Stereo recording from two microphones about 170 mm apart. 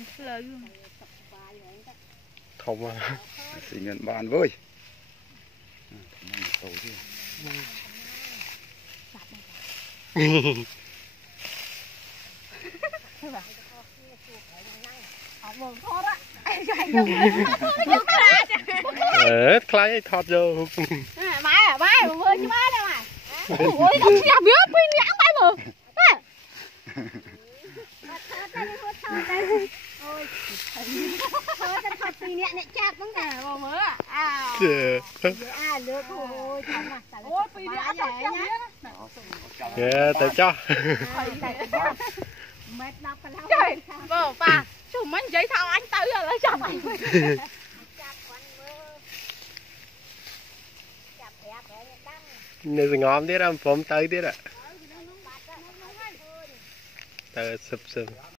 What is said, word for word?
thầu à thì nhận bàn với tổ chứเอ๊ะคล้ายทอดvô máy à máy mà vơi chứ máy đâu mà ôi không nhà biết pin lãng bay mà ôi thôi ta thọt pin nhẹ nhẹ chặt vẫn cả mà mới à à được thôi không mà ôi pin nhẹ vậy nhá kìa tại cho mệt lắm trời vợ bà chú mấy giấy thao anh tới rồi lấy cho mày này thì ngon thế đó, phom tới thế đó, tờ sụp sụp.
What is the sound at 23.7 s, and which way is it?
Speech, 15° right (ahead or behind).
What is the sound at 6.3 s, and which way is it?
Speech, 20° left (ahead or behind).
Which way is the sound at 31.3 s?
20° right (ahead or behind).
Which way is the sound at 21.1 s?
15° right (ahead or behind).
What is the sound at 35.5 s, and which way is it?
Speech, 15° left (ahead or behind).